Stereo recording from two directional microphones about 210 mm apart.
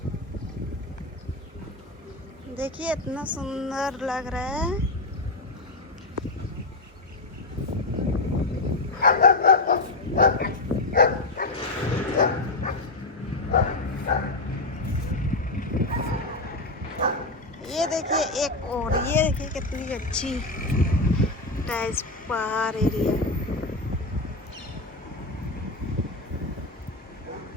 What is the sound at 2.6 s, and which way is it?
Speech, 10° right (ahead or behind).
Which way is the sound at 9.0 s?
45° left (ahead or behind).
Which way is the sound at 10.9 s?
45° left (ahead or behind).